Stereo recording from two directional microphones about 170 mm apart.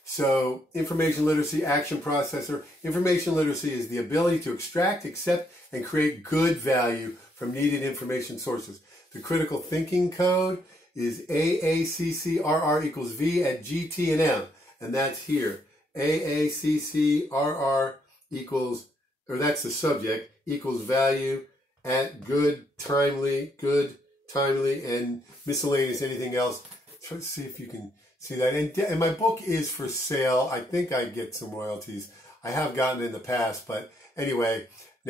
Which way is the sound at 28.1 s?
15° left (ahead or behind).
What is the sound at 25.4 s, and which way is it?
Speech, 20° left (ahead or behind).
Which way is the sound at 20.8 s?
20° left (ahead or behind).